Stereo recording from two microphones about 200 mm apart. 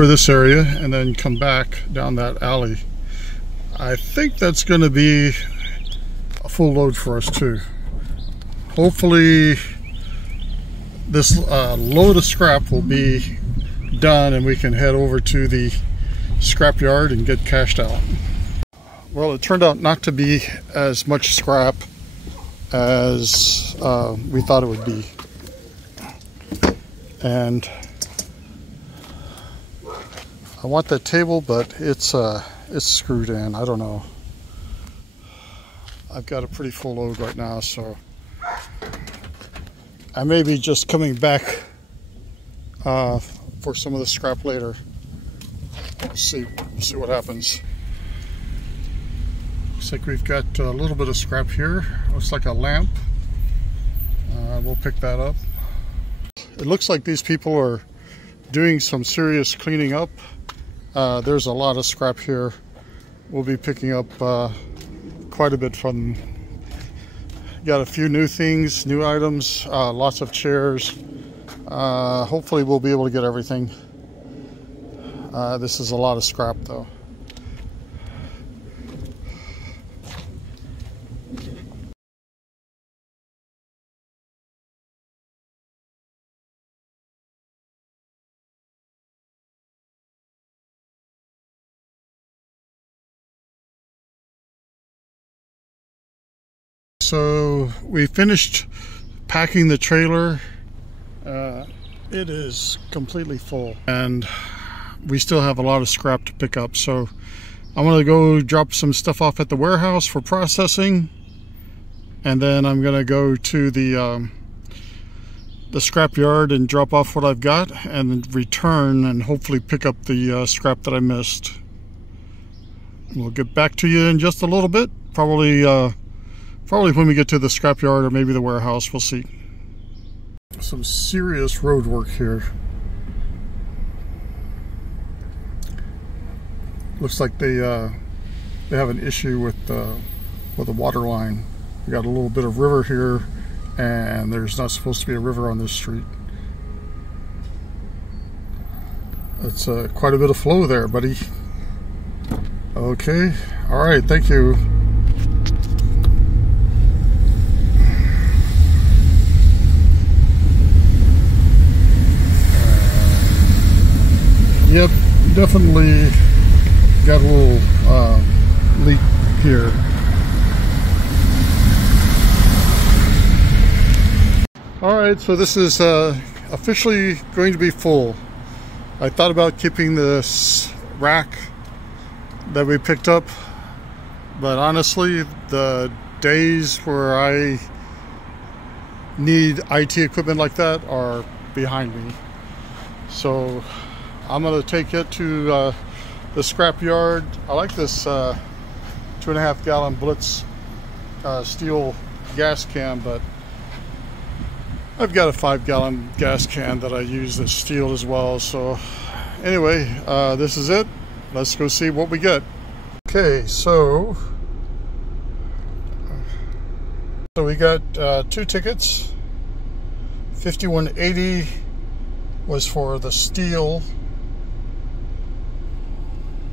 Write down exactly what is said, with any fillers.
for this area and then come back down that alley. I think that's going to be a full load for us too. Hopefully this uh, load of scrap will be done and we can head over to the scrap yard and get cashed out. Well, it turned out not to be as much scrap as uh, we thought it would be. And I want that table, but it's uh, it's screwed in. I don't know. I've got a pretty full load right now, so I may be just coming back uh, for some of the scrap later. We'll see, we'll see what happens. Looks like we've got a little bit of scrap here. Looks like a lamp. Uh, we'll pick that up. It looks like these people are doing some serious cleaning up. Uh, there's a lot of scrap here. We'll be picking up uh, quite a bit from them. Got a few new things, new items, uh, lots of chairs. Uh, hopefully we'll be able to get everything. Uh, this is a lot of scrap though. So we finished packing the trailer. Uh, it is completely full and we still have a lot of scrap to pick up. So I'm gonna go drop some stuff off at the warehouse for processing, and then I'm gonna go to the um, the scrap yard and drop off what I've got and then return and hopefully pick up the uh, scrap that I missed. We'll get back to you in just a little bit, probably uh, Probably when we get to the scrapyard or maybe the warehouse, we'll see. Some serious road work here. Looks like they uh, they have an issue with uh, with the water line. We got a little bit of river here, and there's not supposed to be a river on this street. It's uh, quite a bit of flow there, buddy. Okay, all right, thank you. Yep, definitely got a little uh, leak here. Alright, so this is uh, officially going to be full. I thought about keeping this rack that we picked up, but honestly, the days where I need I T equipment like that are behind me. So I'm going to take it to uh, the scrap yard. I like this uh, two and a half gallon Blitz uh, steel gas can, but I've got a five gallon gas can that I use that's steel as well. So anyway, uh, this is it. Let's go see what we get. Okay, so so we got uh, two tickets. fifty-one eighty was for the steel.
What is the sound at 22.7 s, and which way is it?
Speech, 20° left (ahead or behind).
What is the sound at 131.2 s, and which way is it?
Speech, centre (ahead or behind).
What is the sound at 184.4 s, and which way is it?
Speech, 10° left (ahead or behind).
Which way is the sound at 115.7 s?
5° left (ahead or behind).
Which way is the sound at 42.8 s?
20° left (ahead or behind).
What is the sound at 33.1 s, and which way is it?
Speech, 20° left (ahead or behind).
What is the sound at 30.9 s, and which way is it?
Speech, centre (ahead or behind).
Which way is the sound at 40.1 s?
30° left (ahead or behind).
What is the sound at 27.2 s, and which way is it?
Speech, 10° left (ahead or behind).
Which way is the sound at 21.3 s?
15° left (ahead or behind).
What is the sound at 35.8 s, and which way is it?
Speech, centre (ahead or behind).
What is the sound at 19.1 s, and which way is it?
Speech, 10° left (ahead or behind).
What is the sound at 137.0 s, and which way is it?
Speech, 5° left (ahead or behind).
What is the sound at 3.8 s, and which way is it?
Speech, centre (ahead or behind).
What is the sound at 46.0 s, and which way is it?
Speech, 15° left (ahead or behind).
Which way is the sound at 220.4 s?
10° left (ahead or behind).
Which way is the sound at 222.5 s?
15° left (ahead or behind).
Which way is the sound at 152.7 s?
Centre (ahead or behind).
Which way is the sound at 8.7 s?
Centre (ahead or behind).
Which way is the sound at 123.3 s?
5° left (ahead or behind).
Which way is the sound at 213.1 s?
20° right (ahead or behind).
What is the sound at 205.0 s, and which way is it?
Speech, 5° left (ahead or behind).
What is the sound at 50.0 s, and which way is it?
Speech, centre (ahead or behind).